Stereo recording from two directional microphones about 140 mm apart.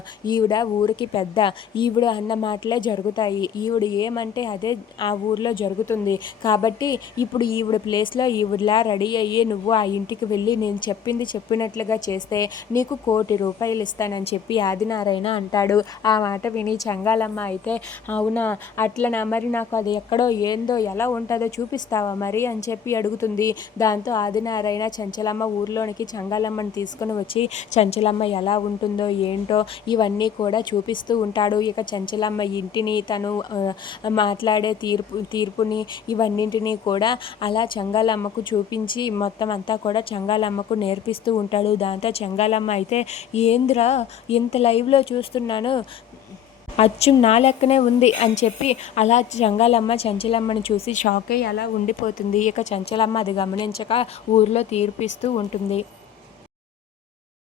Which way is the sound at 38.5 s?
35° left (ahead or behind).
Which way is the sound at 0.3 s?
30° left (ahead or behind).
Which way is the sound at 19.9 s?
30° left (ahead or behind).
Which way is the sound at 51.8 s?
65° left (ahead or behind).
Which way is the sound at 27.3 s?
45° left (ahead or behind).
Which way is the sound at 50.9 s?
80° left.